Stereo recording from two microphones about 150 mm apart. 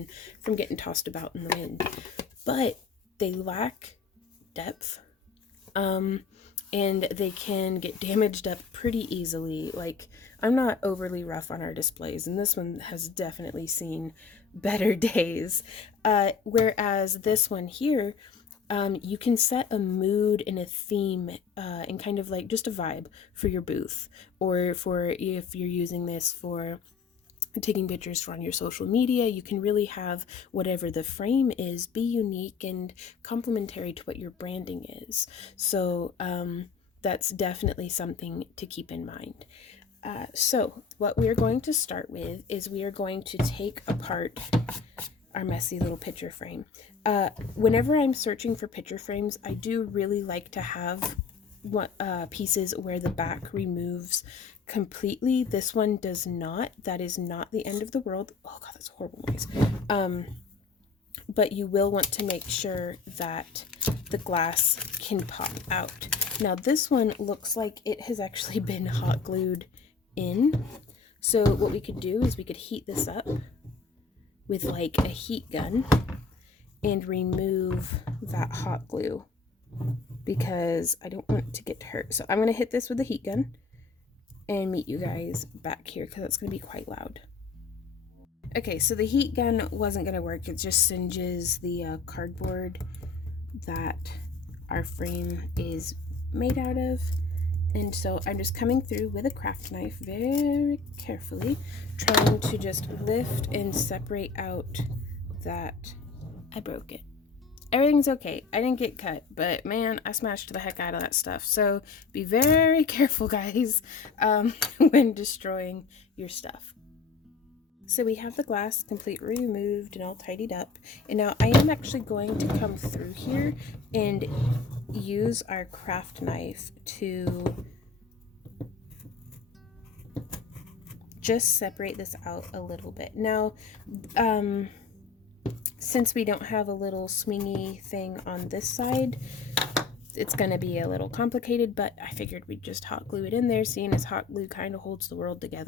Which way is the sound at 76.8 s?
65° left (ahead or behind).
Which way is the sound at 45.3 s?
45° left (ahead or behind).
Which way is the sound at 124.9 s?
40° left (ahead or behind).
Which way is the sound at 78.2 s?
15° left (ahead or behind).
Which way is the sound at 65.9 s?
60° left (ahead or behind).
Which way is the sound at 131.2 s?
60° left (ahead or behind).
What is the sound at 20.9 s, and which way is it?
Speech, 45° left (ahead or behind).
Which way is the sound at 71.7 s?
40° left (ahead or behind).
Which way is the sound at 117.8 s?
55° left (ahead or behind).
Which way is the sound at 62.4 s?
45° left (ahead or behind).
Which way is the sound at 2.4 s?
40° left (ahead or behind).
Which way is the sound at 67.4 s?
25° left (ahead or behind).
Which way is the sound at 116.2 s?
40° left (ahead or behind).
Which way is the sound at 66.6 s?
70° left (ahead or behind).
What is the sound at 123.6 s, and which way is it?
Speech, 70° left (ahead or behind).